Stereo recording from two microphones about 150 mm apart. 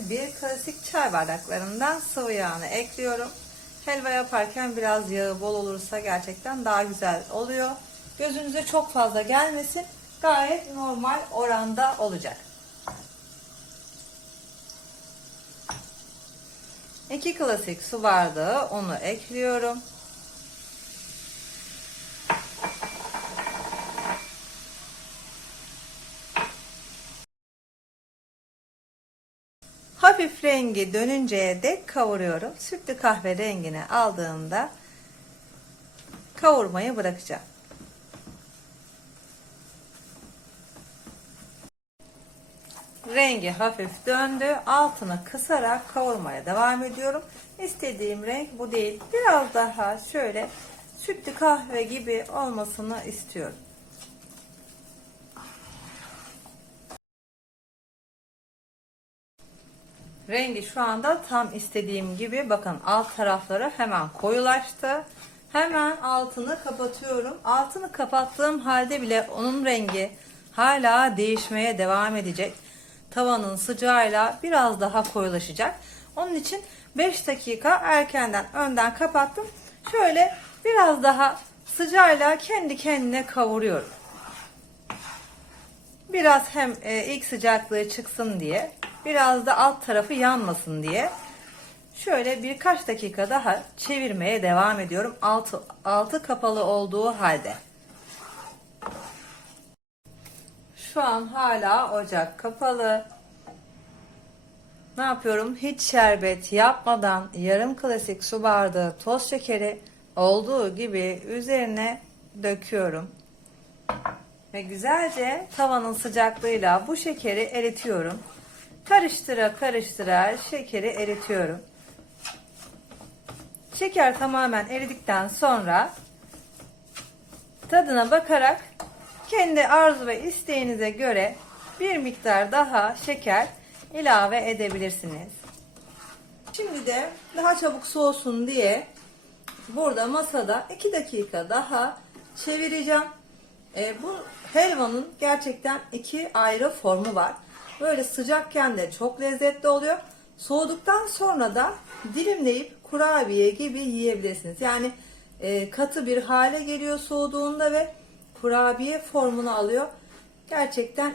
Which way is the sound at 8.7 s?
30° right (ahead or behind).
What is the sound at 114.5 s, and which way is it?
A woman's voice, 20° left (ahead or behind).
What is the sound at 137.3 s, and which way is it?
A woman's voice, 30° left (ahead or behind).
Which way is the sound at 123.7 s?
10° left (ahead or behind).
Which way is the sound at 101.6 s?
25° left (ahead or behind).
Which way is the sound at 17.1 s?
5° left (ahead or behind).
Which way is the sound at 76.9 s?
10° left (ahead or behind).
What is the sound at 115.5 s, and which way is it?
A woman's voice, centre (ahead or behind).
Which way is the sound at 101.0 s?
10° left (ahead or behind).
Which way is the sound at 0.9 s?
Centre (ahead or behind).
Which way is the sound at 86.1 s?
5° left (ahead or behind).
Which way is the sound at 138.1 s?
35° left (ahead or behind).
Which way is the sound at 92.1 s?
10° left (ahead or behind).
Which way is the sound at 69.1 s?
Centre (ahead or behind).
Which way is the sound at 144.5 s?
30° left (ahead or behind).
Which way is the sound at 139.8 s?
30° left (ahead or behind).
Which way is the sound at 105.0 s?
5° left (ahead or behind).